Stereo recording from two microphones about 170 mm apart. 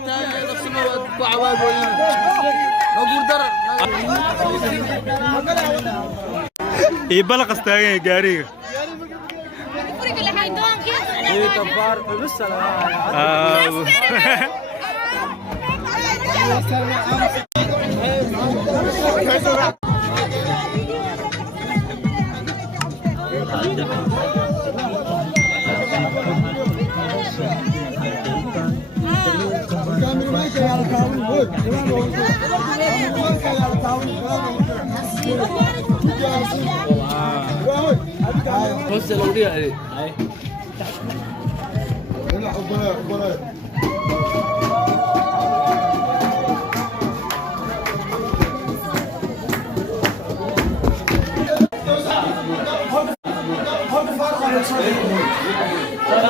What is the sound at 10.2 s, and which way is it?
Chatter, 60° right (ahead or behind).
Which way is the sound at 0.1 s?
25° left (ahead or behind).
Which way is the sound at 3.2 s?
25° left (ahead or behind).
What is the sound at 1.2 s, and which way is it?
Speech, 25° left (ahead or behind).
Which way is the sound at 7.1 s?
5° right (ahead or behind).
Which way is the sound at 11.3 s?
30° left (ahead or behind).